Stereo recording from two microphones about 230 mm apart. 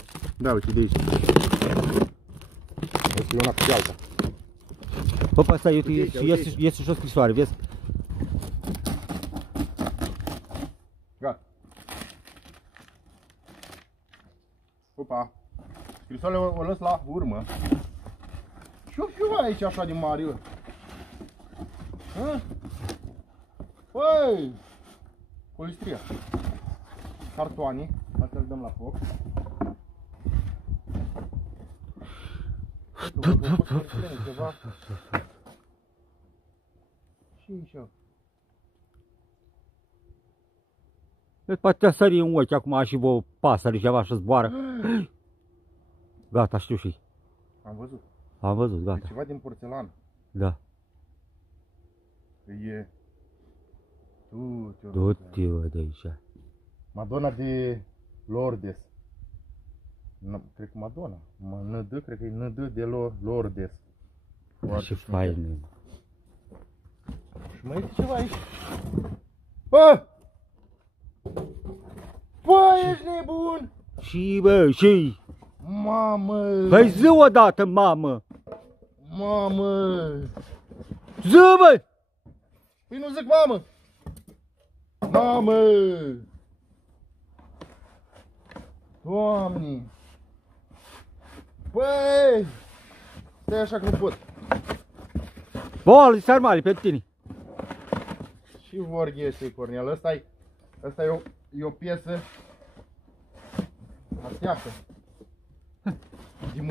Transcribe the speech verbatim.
Давайте, дивіться. Ось вона п'ялка. Попасти, якщо щось присварив, є. Opa, scrisorile o lăs la urmă. Ce-o fiu aici așa de mare? Hă? Păi! Colistria. Cartoane. Asta îl dăm la foc. Ceva. Și așa. Poate sări în ochi acum și vă pasăre ceva și zboară. Gata, știu și. Am văzut. Am văzut, gata. E ceva din porțelană. Da. E... Du-te de aici. Madonna de Lourdes. Cred că Madonna. N D, cred că e N D de Lourdes. Ce fain. Și mai este ceva aici. Bă! Bă, ești nebun! Și bă, și? Mamă! Păi zi odată, mamă! Mamă! Zi, bă! Păi nu zic mamă! Mamă! Doamne! Băi! Stai așa că nu pot! Boală, sarmale pentru tine! Și vorghește, Cornel, ăsta-i Asta e o, e o piesă asteaptă.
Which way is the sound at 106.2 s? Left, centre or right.
Centre.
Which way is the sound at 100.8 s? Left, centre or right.
Centre.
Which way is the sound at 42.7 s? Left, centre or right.
Centre.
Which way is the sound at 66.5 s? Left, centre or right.
Centre.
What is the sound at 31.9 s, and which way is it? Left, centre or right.
Speech, centre.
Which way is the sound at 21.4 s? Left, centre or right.
Centre.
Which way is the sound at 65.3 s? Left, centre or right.
Centre.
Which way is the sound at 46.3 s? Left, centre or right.
Centre.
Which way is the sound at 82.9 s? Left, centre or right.
Centre.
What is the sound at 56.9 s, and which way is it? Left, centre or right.
Speech, centre.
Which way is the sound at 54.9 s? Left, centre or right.
Centre.